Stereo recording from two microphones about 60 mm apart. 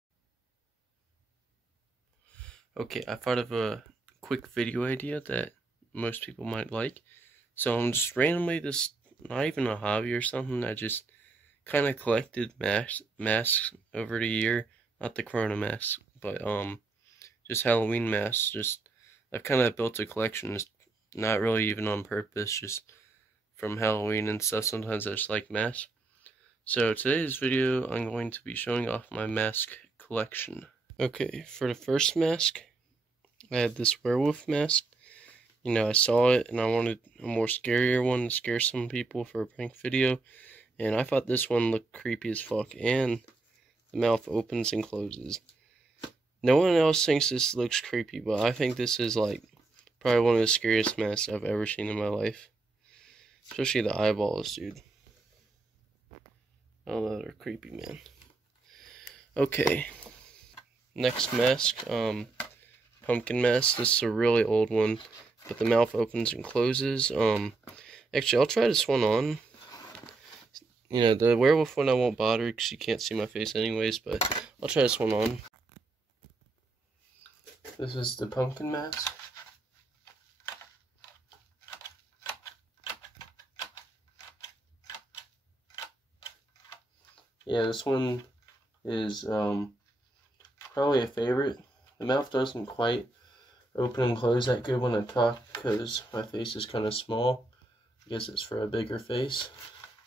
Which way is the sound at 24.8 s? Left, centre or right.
Left.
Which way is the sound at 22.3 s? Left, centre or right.
Left.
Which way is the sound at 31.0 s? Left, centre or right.
Centre.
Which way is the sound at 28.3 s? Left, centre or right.
Left.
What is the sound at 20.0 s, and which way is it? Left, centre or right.
Speech, left.